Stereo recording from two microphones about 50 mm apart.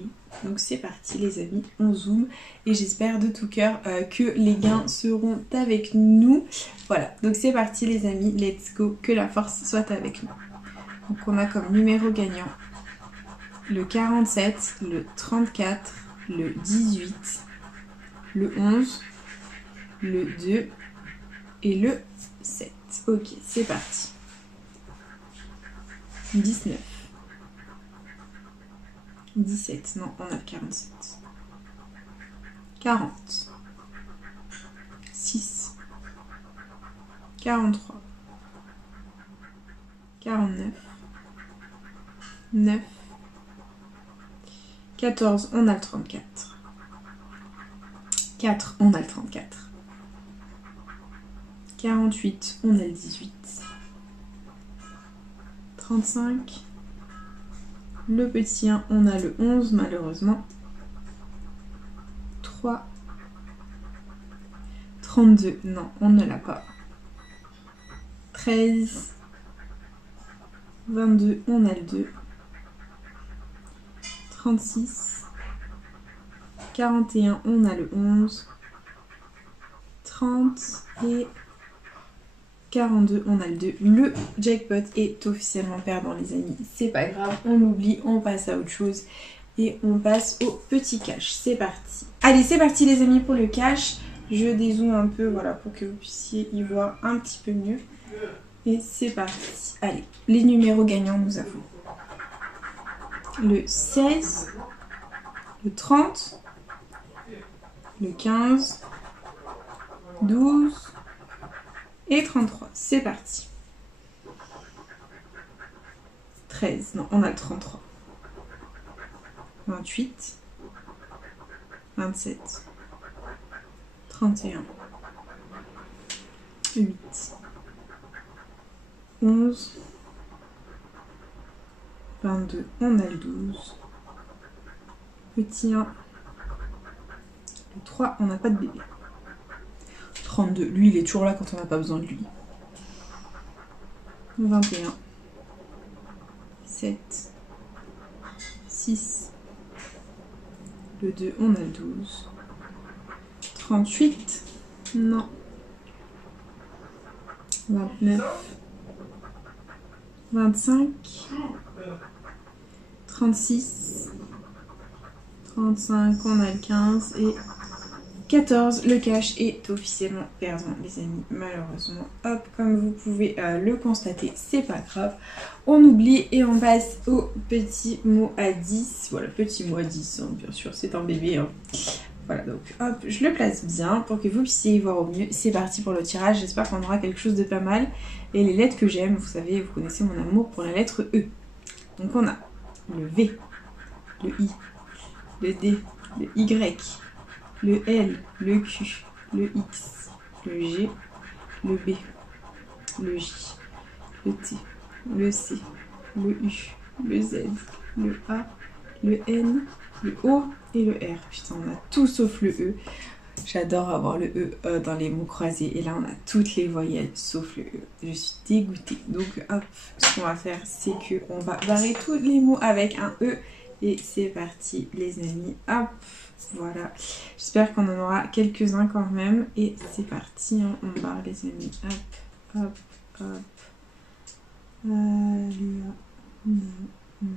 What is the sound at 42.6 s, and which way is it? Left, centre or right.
Speech, centre.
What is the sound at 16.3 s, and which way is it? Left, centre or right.
Speech, centre.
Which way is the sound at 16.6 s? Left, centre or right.
Centre.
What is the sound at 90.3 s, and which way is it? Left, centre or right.
Speech, right.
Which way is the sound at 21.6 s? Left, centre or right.
Centre.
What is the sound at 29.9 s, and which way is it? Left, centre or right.
Speech, centre.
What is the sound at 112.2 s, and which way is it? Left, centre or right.
Speech, centre.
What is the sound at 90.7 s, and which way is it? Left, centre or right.
A woman's voice, centre.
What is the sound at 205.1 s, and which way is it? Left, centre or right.
Speech, centre.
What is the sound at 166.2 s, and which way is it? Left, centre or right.
Speech, centre.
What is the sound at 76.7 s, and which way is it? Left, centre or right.
A woman's voice, centre.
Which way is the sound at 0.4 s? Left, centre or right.
Centre.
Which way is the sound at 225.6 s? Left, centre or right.
Centre.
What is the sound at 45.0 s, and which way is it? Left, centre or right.
Speech, centre.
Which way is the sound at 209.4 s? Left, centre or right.
Right.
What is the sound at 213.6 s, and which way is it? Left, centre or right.
Speech, centre.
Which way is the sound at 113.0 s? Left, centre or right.
Centre.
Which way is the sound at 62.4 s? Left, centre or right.
Centre.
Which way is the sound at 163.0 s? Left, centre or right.
Centre.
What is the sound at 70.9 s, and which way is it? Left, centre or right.
Speech, centre.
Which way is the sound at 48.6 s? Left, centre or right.
Centre.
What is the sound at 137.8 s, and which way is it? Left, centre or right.
Speech, centre.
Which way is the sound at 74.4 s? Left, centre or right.
Centre.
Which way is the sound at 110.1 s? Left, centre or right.
Centre.